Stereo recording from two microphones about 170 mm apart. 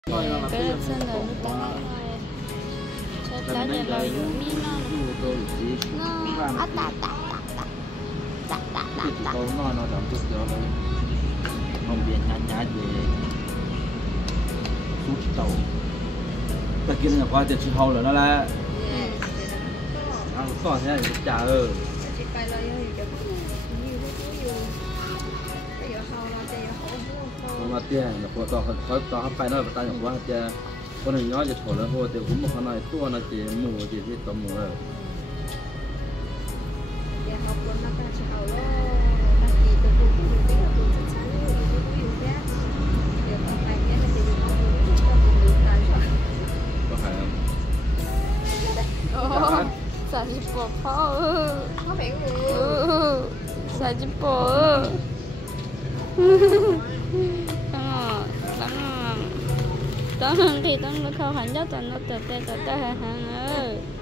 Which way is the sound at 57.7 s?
15° right (ahead or behind).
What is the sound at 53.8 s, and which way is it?
A woman's voice, 20° right (ahead or behind).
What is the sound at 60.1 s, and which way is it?
A woman's voice, 25° right (ahead or behind).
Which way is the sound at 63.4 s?
20° right (ahead or behind).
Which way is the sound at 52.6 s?
20° right (ahead or behind).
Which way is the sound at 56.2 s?
15° right (ahead or behind).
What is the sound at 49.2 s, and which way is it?
Music, 25° right (ahead or behind).